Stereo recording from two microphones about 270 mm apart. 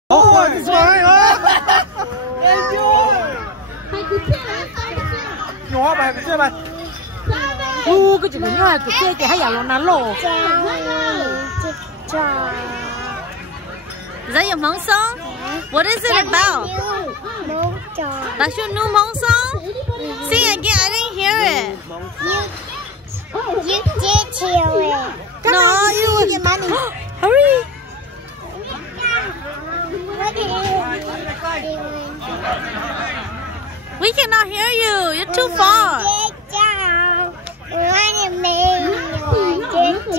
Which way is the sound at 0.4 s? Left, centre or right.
Centre.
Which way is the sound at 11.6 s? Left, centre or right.
Right.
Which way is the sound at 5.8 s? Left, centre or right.
Centre.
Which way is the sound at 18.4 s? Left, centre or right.
Centre.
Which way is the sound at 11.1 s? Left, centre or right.
Centre.